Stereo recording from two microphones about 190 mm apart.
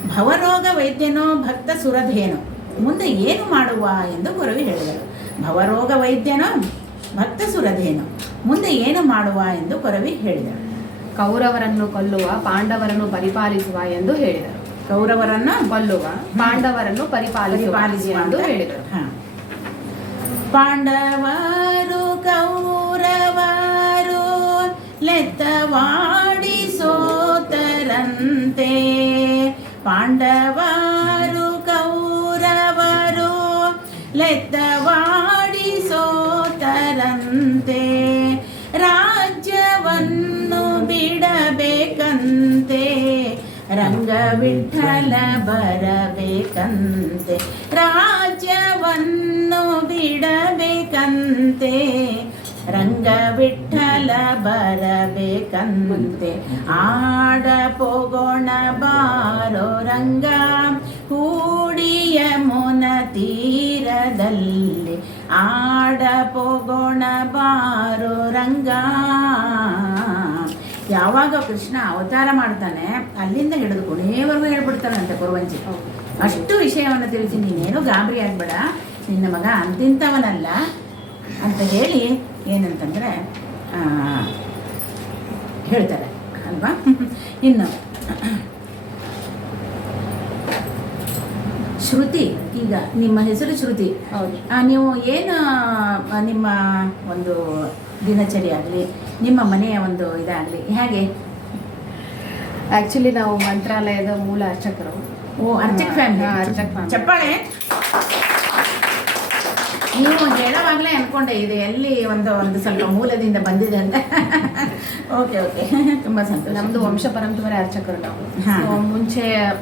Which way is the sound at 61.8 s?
20° right (ahead or behind).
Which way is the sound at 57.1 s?
15° right (ahead or behind).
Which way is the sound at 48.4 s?
20° right (ahead or behind).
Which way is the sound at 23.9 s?
20° right (ahead or behind).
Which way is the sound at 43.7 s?
15° right (ahead or behind).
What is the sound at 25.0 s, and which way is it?
Female singing, 20° right (ahead or behind).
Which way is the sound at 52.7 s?
20° right (ahead or behind).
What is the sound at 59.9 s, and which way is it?
Music, 20° right (ahead or behind).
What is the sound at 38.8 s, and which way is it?
Female singing, 20° right (ahead or behind).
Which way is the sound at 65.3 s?
20° right (ahead or behind).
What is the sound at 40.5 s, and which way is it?
Music, 20° right (ahead or behind).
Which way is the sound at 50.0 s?
20° right (ahead or behind).